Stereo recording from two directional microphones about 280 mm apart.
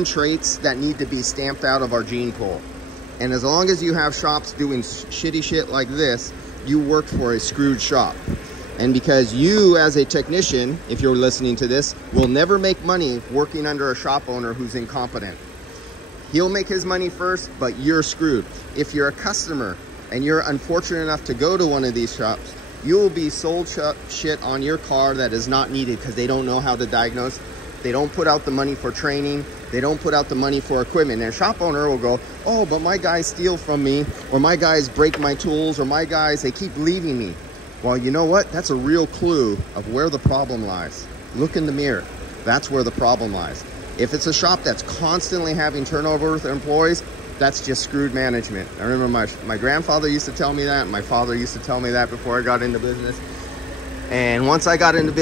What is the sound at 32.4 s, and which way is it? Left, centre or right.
Speech, right.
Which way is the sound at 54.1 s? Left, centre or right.
Centre.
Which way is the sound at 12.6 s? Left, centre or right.
Centre.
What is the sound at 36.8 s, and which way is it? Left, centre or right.
Speech, centre.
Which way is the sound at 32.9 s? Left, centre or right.
Centre.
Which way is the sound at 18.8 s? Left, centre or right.
Centre.